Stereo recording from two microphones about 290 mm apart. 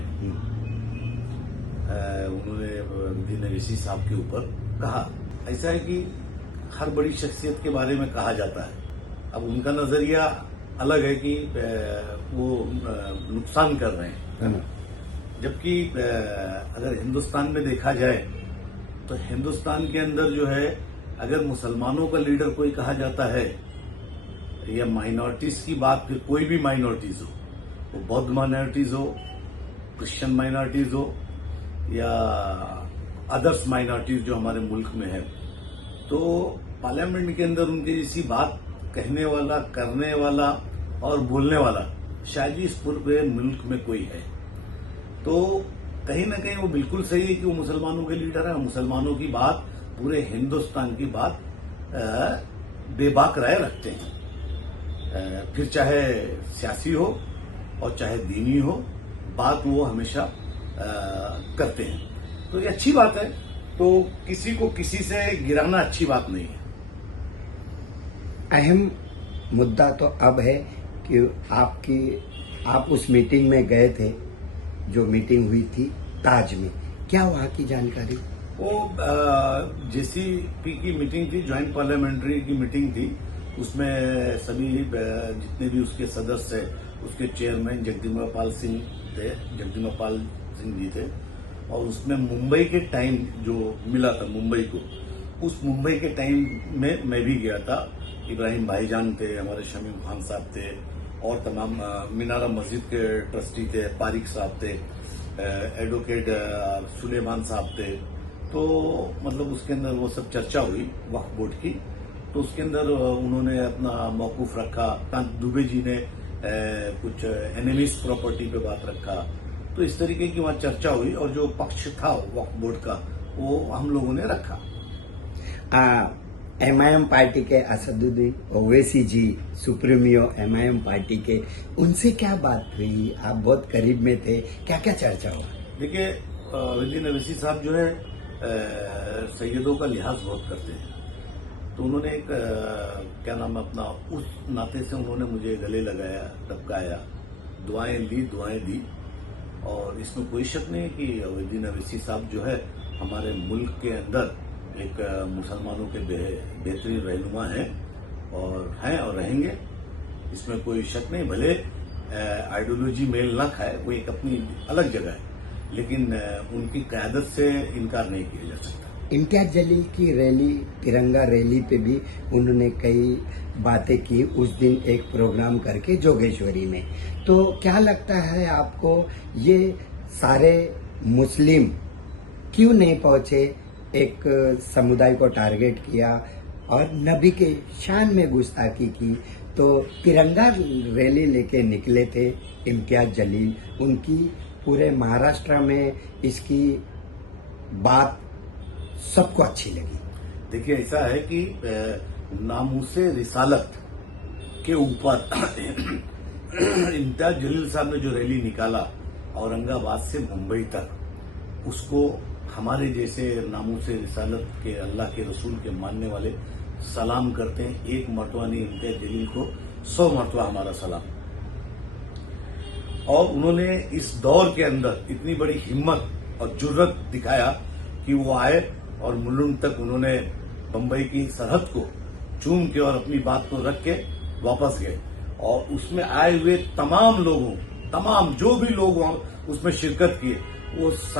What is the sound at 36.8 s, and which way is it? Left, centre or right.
A man's voice, centre.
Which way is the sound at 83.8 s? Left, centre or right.
Centre.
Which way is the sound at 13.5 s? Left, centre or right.
Centre.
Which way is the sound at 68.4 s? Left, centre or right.
Left.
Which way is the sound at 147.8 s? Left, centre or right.
Centre.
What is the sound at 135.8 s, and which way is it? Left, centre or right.
A man's voice, centre.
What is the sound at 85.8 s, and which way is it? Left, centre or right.
Speech, centre.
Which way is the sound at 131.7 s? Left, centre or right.
Left.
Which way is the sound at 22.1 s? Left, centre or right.
Centre.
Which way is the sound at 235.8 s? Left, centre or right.
Centre.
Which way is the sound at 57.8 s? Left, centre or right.
Centre.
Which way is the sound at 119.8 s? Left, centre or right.
Centre.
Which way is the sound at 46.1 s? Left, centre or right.
Centre.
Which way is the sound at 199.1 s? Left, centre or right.
Left.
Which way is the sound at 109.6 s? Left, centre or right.
Centre.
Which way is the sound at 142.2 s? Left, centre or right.
Centre.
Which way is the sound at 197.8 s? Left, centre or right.
Left.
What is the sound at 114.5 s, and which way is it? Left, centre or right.
A man's voice, centre.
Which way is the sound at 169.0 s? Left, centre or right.
Left.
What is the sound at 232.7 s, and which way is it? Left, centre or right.
A man's voice, centre.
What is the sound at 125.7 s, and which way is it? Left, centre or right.
Speech, left.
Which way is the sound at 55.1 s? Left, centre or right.
Centre.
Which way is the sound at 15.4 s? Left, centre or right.
Centre.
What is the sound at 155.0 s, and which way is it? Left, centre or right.
Speech, centre.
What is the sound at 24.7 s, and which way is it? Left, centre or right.
A man's voice, centre.